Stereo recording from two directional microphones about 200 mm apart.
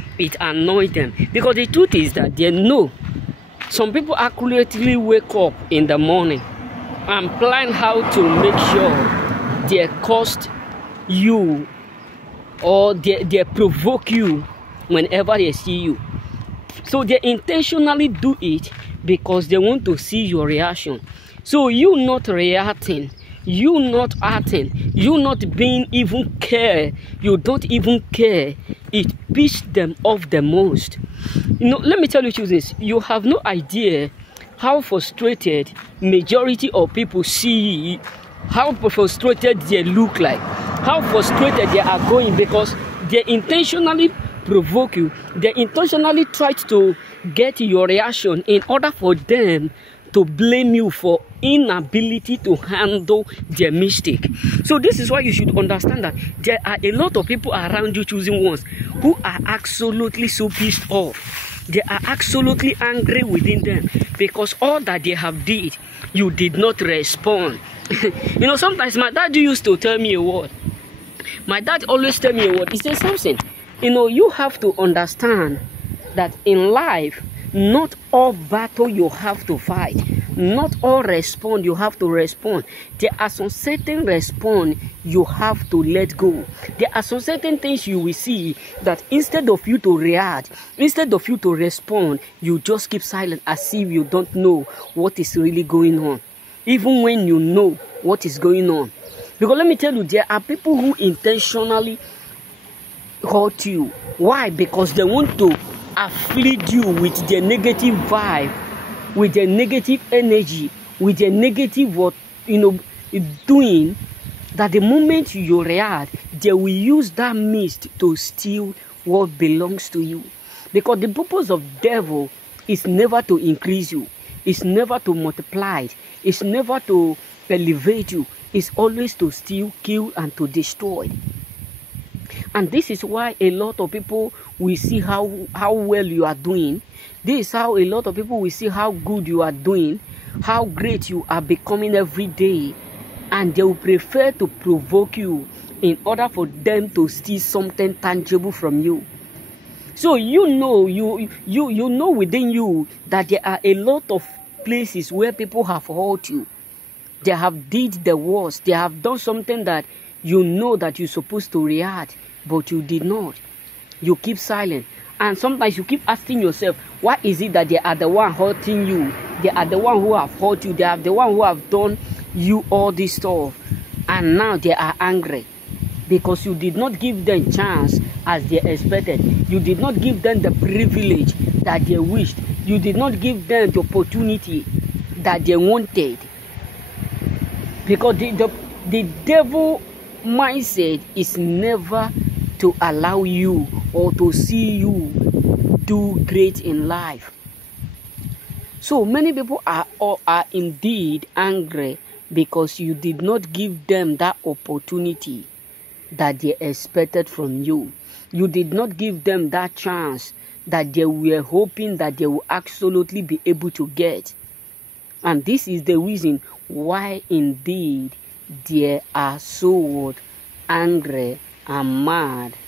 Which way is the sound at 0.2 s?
5° right (ahead or behind).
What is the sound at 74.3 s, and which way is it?
Speech, 20° right (ahead or behind).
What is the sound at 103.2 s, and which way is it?
Speech, 15° right (ahead or behind).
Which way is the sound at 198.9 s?
15° right (ahead or behind).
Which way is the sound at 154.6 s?
10° right (ahead or behind).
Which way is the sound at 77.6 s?
10° right (ahead or behind).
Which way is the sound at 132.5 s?
10° right (ahead or behind).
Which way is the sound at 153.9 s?
5° left (ahead or behind).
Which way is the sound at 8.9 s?
60° right (ahead or behind).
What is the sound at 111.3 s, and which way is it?
Speech, 10° right (ahead or behind).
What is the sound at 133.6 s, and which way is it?
Speech, 10° right (ahead or behind).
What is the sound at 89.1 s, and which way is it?
Speech, 10° right (ahead or behind).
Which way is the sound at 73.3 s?
5° left (ahead or behind).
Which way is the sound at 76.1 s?
Centre (ahead or behind).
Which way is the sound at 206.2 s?
20° right (ahead or behind).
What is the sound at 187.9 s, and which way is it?
Speech, 10° right (ahead or behind).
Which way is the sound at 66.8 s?
5° right (ahead or behind).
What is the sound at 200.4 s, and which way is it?
Speech, 25° right (ahead or behind).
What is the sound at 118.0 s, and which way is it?
Speech, centre (ahead or behind).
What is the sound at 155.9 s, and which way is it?
Speech, 15° right (ahead or behind).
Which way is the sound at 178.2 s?
10° right (ahead or behind).